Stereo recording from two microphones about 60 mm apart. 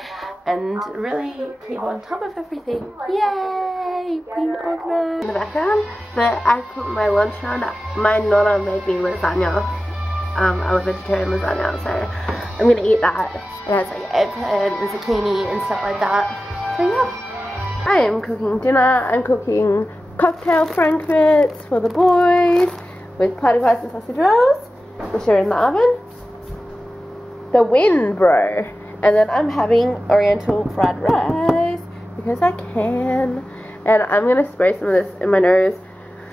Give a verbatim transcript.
and really keep on top of everything. Yay! Being organised. In the background, but I put my lunch on. My nonna made me lasagna. Um, I was vegetarian lasagna, so I'm gonna eat that. It has like eggplant and zucchini and stuff like that. So yeah, I am cooking dinner. I'm cooking cocktail frankfurts for the boys with party pies and sausage rolls, which are in the oven. The wind, bro. And then I'm having oriental fried rice because I can. And I'm gonna spray some of this in my nose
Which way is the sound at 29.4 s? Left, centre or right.
Centre.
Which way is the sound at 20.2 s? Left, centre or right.
Left.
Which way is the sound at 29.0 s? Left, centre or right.
Centre.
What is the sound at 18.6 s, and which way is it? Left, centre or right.
A woman's voice, left.